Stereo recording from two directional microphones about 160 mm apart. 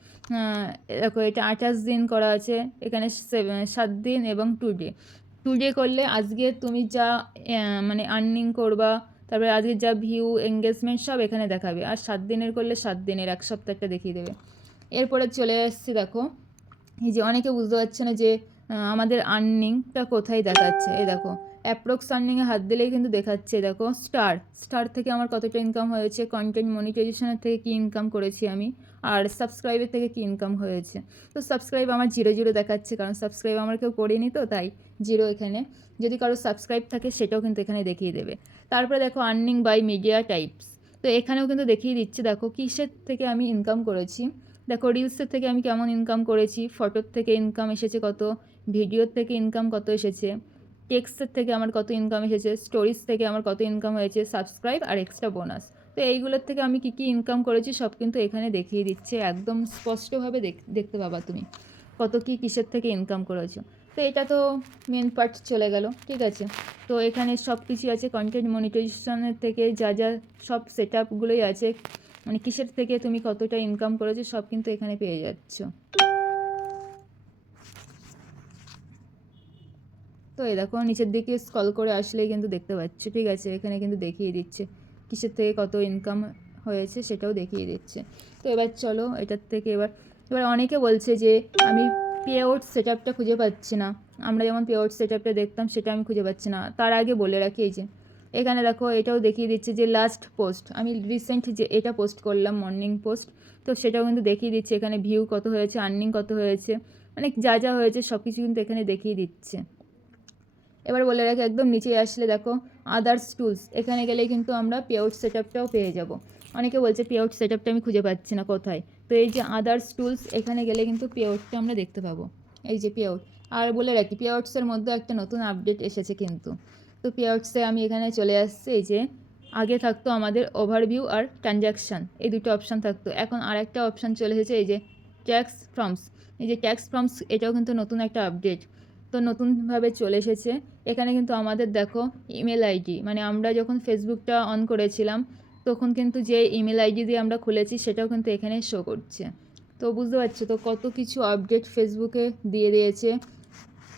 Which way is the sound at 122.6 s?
20° right (ahead or behind).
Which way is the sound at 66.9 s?
10° right (ahead or behind).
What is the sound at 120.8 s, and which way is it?
A woman's voice, 35° right (ahead or behind).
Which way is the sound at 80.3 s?
15° right (ahead or behind).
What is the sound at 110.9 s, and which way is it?
A woman's voice, 20° right (ahead or behind).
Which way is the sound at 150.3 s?
35° right (ahead or behind).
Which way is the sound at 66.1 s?
25° right (ahead or behind).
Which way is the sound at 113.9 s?
30° right (ahead or behind).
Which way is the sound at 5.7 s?
15° right (ahead or behind).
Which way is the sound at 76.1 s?
10° left (ahead or behind).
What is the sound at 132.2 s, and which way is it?
A woman's voice, 10° right (ahead or behind).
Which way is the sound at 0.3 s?
10° right (ahead or behind).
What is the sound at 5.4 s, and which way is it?
Speech, 5° left (ahead or behind).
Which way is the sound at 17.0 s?
15° right (ahead or behind).